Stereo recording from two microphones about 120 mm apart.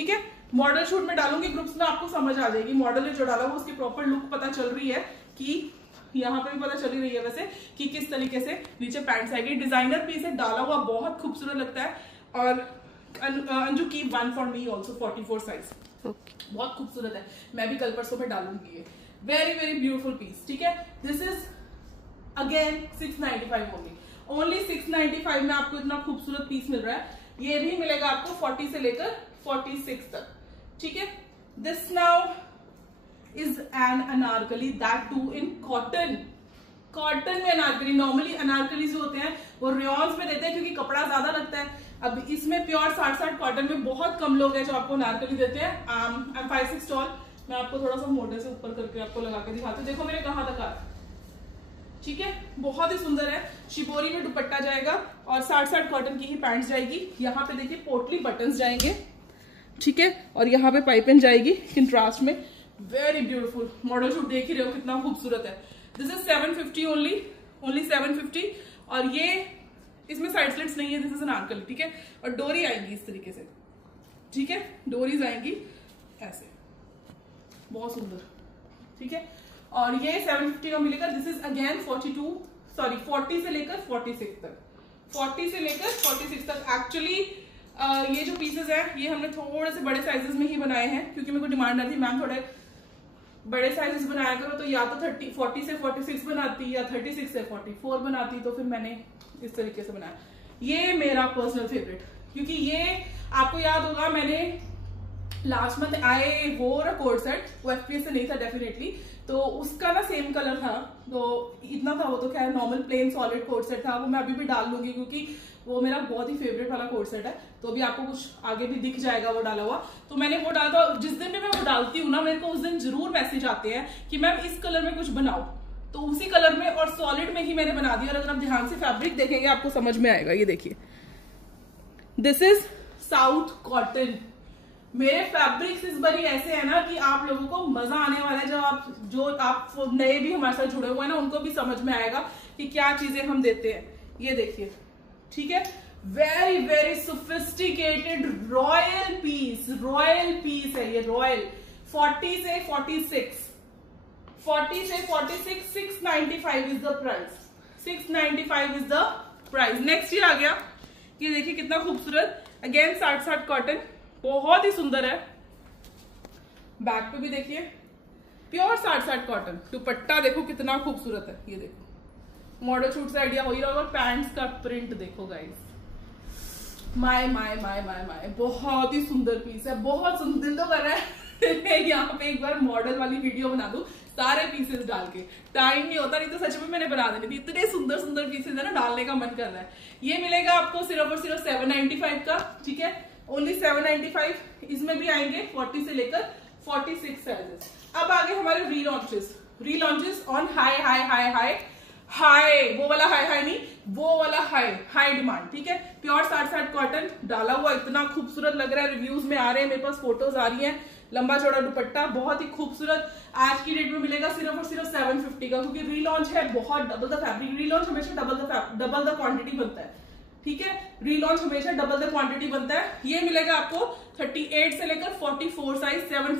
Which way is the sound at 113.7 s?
25° left (ahead or behind).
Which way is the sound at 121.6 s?
10° left (ahead or behind).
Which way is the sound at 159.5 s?
10° left (ahead or behind).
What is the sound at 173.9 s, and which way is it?
A woman's voice, centre (ahead or behind).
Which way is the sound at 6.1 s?
5° left (ahead or behind).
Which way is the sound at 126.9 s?
10° left (ahead or behind).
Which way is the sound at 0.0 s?
15° left (ahead or behind).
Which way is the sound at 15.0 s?
25° left (ahead or behind).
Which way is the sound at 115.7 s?
25° left (ahead or behind).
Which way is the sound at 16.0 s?
10° left (ahead or behind).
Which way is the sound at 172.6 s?
30° left (ahead or behind).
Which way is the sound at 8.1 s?
10° left (ahead or behind).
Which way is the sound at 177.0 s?
20° left (ahead or behind).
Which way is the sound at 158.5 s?
20° left (ahead or behind).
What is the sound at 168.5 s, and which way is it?
A woman's voice, 10° left (ahead or behind).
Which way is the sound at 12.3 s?
15° left (ahead or behind).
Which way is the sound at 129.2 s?
35° left (ahead or behind).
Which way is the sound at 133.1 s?
45° left (ahead or behind).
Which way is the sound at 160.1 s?
5° left (ahead or behind).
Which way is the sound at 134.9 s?
25° left (ahead or behind).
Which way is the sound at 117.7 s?
35° left (ahead or behind).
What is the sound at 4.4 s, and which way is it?
Speech, 20° left (ahead or behind).